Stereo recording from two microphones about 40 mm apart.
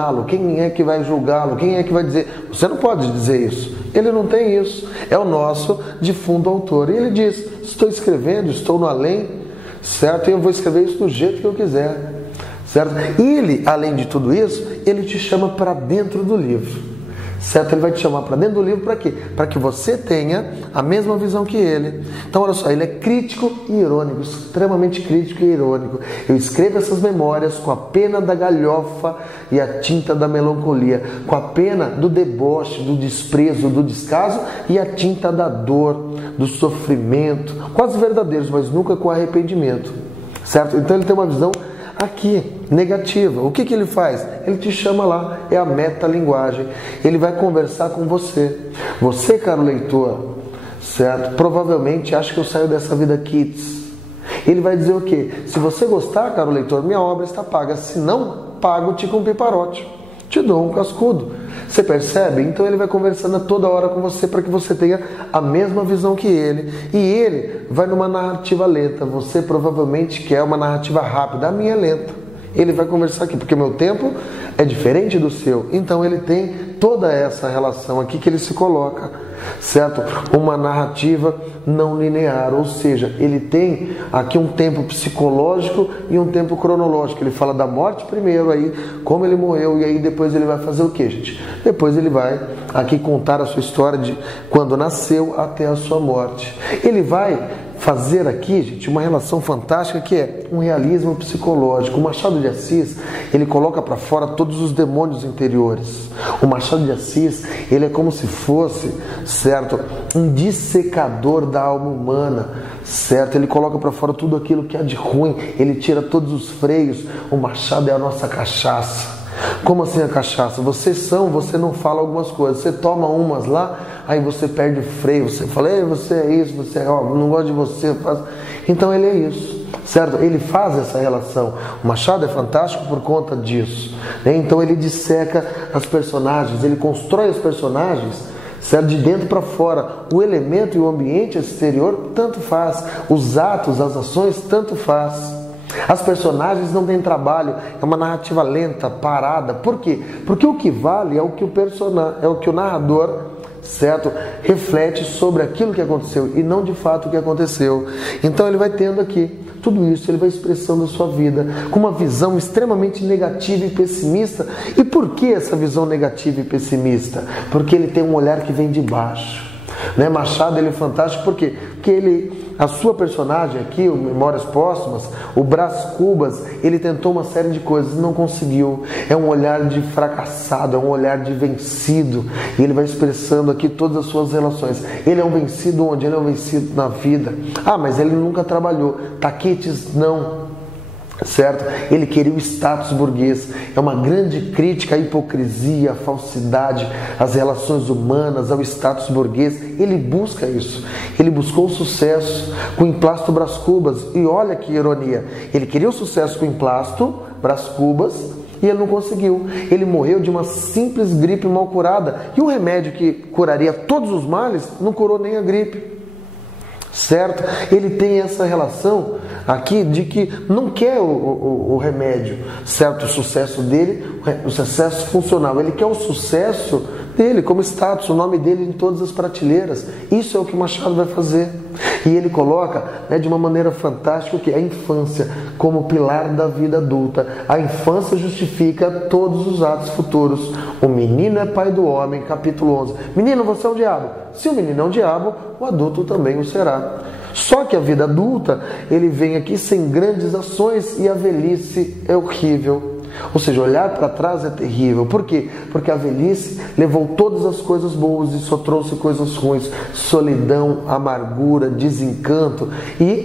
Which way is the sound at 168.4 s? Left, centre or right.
Centre.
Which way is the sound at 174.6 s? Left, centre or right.
Left.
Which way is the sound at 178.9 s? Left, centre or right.
Left.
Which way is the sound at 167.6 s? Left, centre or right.
Left.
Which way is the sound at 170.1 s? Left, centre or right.
Left.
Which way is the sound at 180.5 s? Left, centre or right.
Centre.